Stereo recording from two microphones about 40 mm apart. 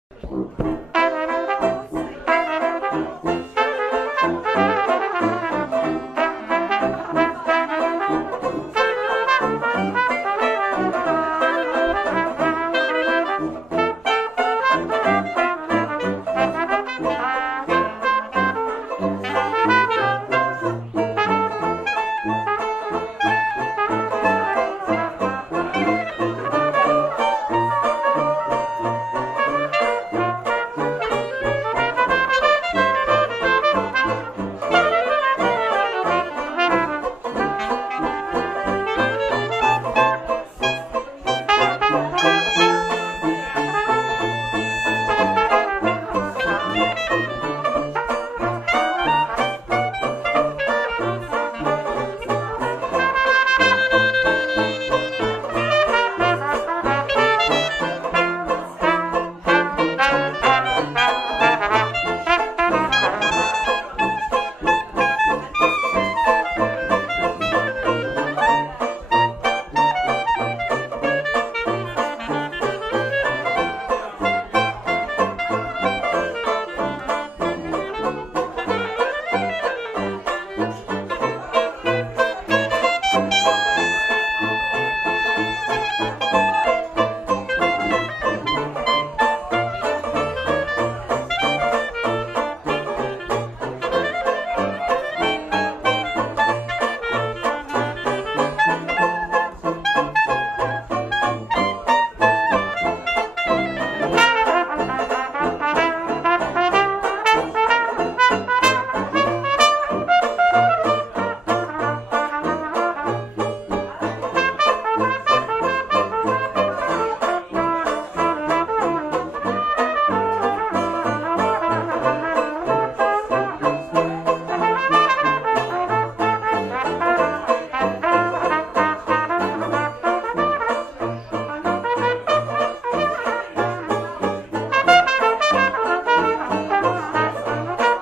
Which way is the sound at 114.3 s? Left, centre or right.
Right.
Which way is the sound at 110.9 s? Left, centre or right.
Right.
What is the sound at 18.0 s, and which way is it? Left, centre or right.
Music, centre.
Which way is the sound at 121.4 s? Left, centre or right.
Right.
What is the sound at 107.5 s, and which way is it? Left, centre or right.
Brass instrument, right.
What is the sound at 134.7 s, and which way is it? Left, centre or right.
Trumpet, right.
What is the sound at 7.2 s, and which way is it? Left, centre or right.
Trombone, centre.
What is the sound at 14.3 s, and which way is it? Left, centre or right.
Trumpet, right.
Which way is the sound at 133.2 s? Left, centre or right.
Right.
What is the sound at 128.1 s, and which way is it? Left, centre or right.
Trombone, right.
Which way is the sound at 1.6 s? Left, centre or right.
Right.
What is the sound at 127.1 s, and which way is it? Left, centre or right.
Music, right.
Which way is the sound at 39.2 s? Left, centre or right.
Centre.